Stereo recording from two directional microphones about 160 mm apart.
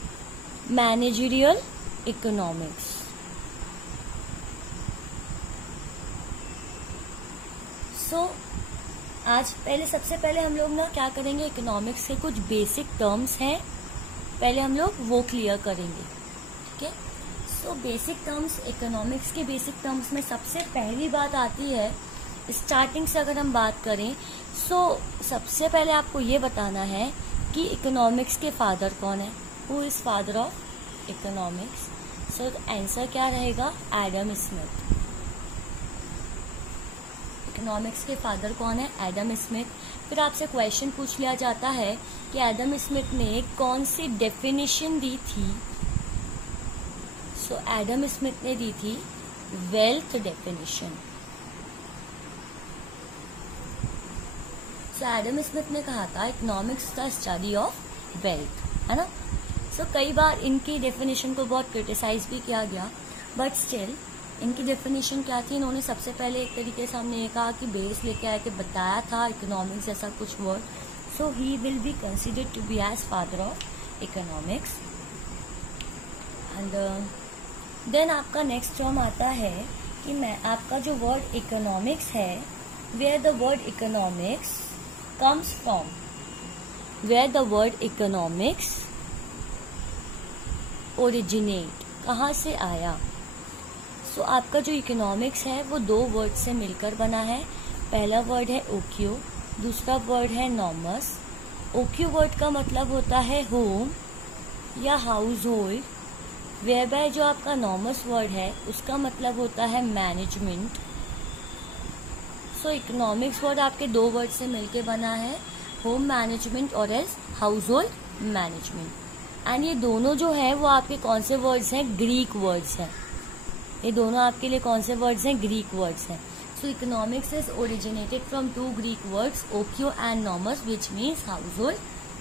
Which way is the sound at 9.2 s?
50° right (ahead or behind).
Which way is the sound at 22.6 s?
40° right (ahead or behind).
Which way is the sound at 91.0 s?
35° right (ahead or behind).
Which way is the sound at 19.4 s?
35° right (ahead or behind).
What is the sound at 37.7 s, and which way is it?
Speech, 30° right (ahead or behind).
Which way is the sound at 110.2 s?
35° right (ahead or behind).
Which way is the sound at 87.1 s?
35° right (ahead or behind).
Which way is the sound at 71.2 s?
40° right (ahead or behind).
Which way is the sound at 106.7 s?
40° right (ahead or behind).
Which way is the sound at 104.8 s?
40° right (ahead or behind).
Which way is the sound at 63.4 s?
15° right (ahead or behind).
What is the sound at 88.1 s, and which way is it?
Speech, 40° right (ahead or behind).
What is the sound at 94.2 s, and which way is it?
Speech, 35° right (ahead or behind).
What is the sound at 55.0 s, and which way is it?
A woman's voice, 25° right (ahead or behind).